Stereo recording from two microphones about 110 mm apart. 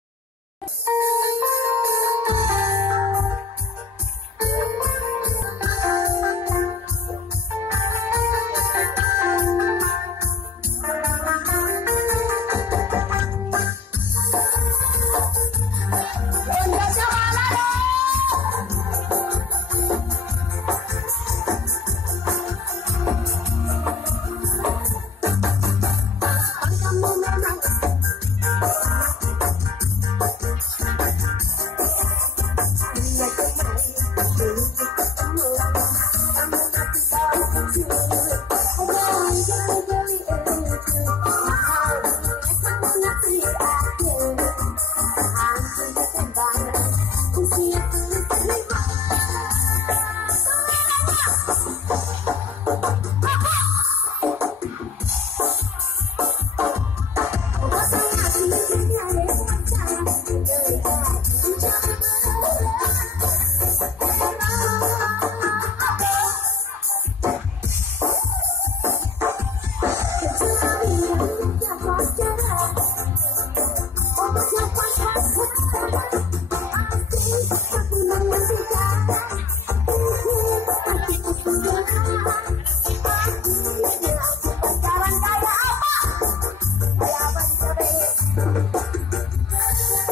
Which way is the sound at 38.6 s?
25° right (ahead or behind).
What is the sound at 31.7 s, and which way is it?
Music, 20° right (ahead or behind).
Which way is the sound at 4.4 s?
20° right (ahead or behind).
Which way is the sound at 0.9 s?
20° right (ahead or behind).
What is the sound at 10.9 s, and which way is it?
Music, 20° right (ahead or behind).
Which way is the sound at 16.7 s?
15° right (ahead or behind).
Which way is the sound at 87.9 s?
Centre (ahead or behind).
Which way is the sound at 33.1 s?
25° right (ahead or behind).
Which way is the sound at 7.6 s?
20° right (ahead or behind).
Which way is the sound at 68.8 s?
20° right (ahead or behind).